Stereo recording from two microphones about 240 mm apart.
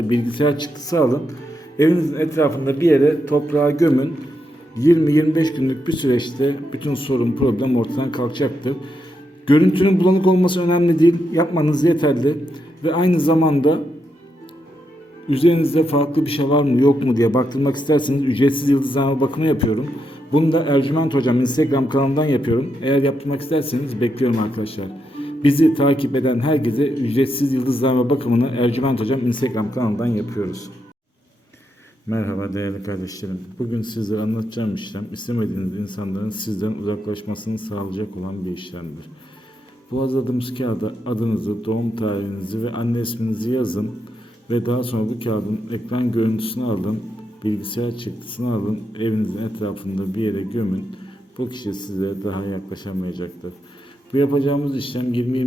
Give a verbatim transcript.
bilgisayar çıktısı alın. Evinizin etrafında bir yere toprağa gömün. yirmi yirmi beş günlük bir süreçte bütün sorun, problem ortadan kalkacaktır. Görüntünün bulanık olması önemli değil. Yapmanız yeterli. Ve aynı zamanda üzerinizde farklı bir şey var mı yok mu diye baktırmak isterseniz ücretsiz yıldızlama bakımı yapıyorum. Bunu da Ercüment Hocam Instagram kanalından yapıyorum. Eğer yaptırmak isterseniz bekliyorum arkadaşlar. Bizi takip eden herkese ücretsiz yıldızlama bakımını Ercüment Hocam Instagram kanalından yapıyoruz. Merhaba değerli kardeşlerim. Bugün size anlatacağım işlem istemediğiniz insanların sizden uzaklaşmasını sağlayacak olan bir işlemdir. Bu hazırladığımız kağıda adınızı, doğum tarihinizi ve anne isminizi yazın ve daha sonra bu kağıdın ekran görüntüsünü alın, bilgisayar çıktısını alın, evinizin etrafında bir yere gömün. Bu kişi size daha yaklaşamayacaktır. Bu yapacağımız işlem yirmi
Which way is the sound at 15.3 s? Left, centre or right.
Left.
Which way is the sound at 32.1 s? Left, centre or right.
Centre.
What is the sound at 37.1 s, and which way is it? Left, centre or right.
A man's voice, left.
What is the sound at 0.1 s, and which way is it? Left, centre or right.
A man's voice, centre.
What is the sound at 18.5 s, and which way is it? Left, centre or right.
A man's voice, left.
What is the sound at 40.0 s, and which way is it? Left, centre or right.
A man's voice, left.